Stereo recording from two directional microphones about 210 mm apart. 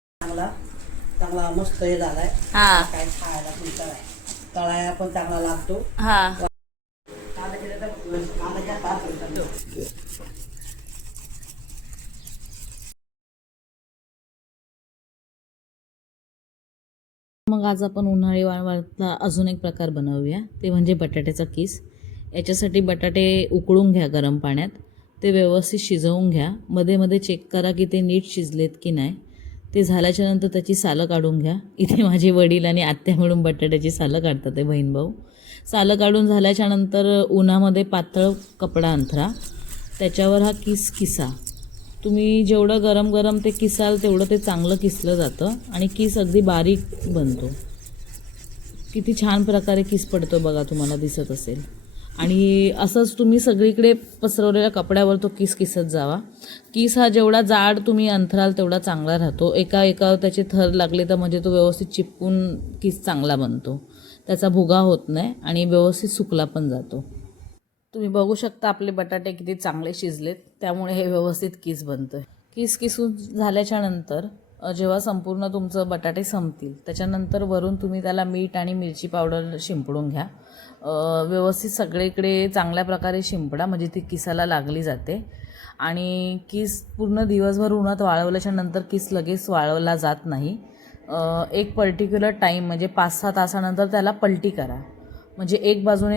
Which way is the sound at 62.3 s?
10° right (ahead or behind).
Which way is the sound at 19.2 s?
30° left (ahead or behind).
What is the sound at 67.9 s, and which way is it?
A woman's voice, 25° left (ahead or behind).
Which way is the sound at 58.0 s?
20° left (ahead or behind).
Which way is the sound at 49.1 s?
25° left (ahead or behind).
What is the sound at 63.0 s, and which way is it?
A woman's voice, 20° left (ahead or behind).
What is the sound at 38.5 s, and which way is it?
Speech, 25° left (ahead or behind).